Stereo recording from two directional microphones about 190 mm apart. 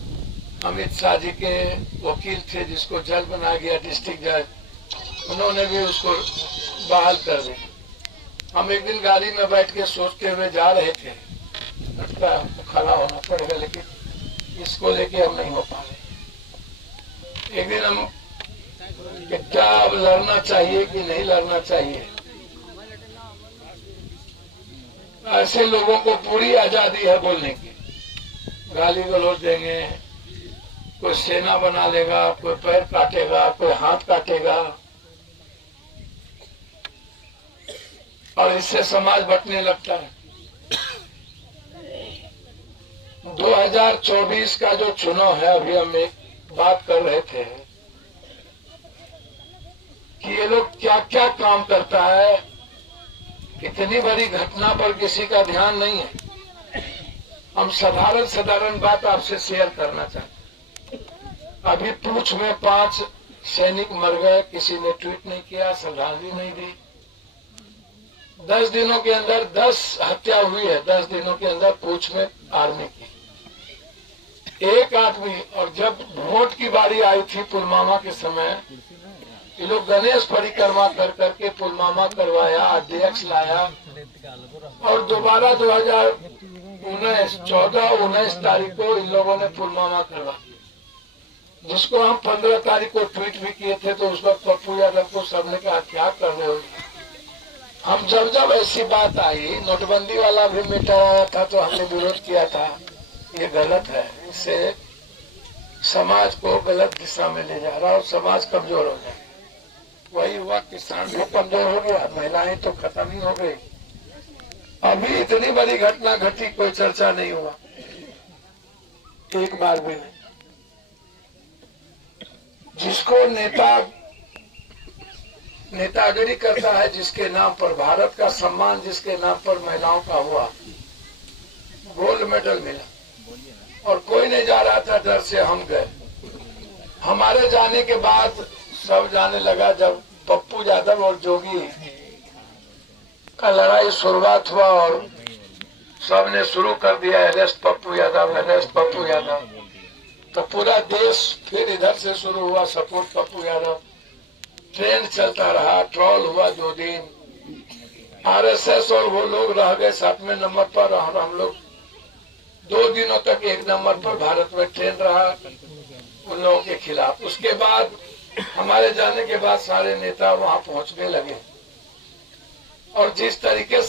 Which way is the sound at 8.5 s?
45° left (ahead or behind).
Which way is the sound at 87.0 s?
45° left (ahead or behind).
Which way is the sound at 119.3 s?
40° left (ahead or behind).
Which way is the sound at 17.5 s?
45° left (ahead or behind).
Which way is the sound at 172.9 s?
50° left (ahead or behind).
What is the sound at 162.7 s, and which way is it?
A man's voice, 50° left (ahead or behind).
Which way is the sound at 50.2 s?
45° left (ahead or behind).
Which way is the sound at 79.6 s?
45° left (ahead or behind).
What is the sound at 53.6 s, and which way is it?
Speech, 45° left (ahead or behind).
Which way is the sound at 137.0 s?
45° left (ahead or behind).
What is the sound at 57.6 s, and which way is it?
Speech, 45° left (ahead or behind).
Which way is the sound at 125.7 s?
50° left (ahead or behind).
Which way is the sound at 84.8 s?
40° left (ahead or behind).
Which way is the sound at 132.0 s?
50° left (ahead or behind).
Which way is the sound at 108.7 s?
45° left (ahead or behind).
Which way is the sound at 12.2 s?
45° left (ahead or behind).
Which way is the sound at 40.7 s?
55° left (ahead or behind).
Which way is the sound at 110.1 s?
45° left (ahead or behind).